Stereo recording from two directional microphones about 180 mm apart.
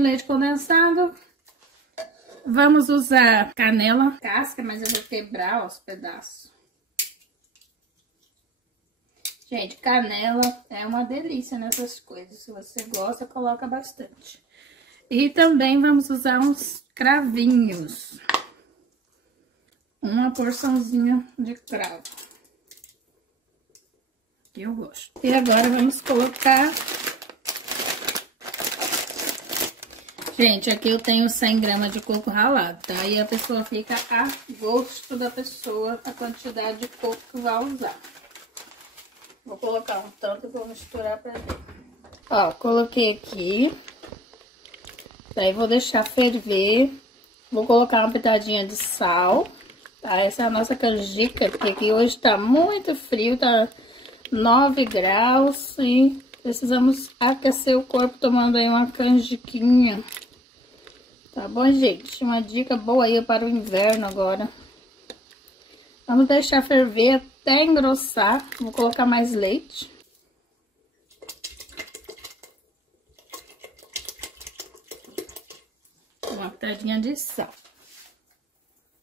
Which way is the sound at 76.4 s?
75° right (ahead or behind).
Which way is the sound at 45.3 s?
25° left (ahead or behind).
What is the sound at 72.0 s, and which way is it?
Dishes, 15° right (ahead or behind).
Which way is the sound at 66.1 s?
25° left (ahead or behind).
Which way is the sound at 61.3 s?
25° left (ahead or behind).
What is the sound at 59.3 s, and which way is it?
A woman's voice, 30° left (ahead or behind).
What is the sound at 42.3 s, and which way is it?
Speech, 25° left (ahead or behind).